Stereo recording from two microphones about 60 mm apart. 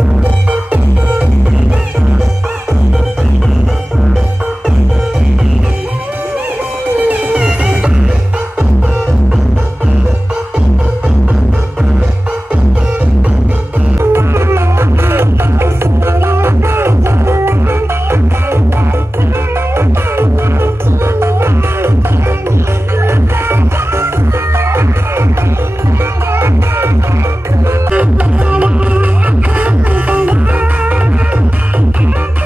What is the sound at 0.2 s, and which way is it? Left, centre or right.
Music, right.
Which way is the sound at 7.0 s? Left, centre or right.
Right.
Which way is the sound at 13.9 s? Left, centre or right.
Right.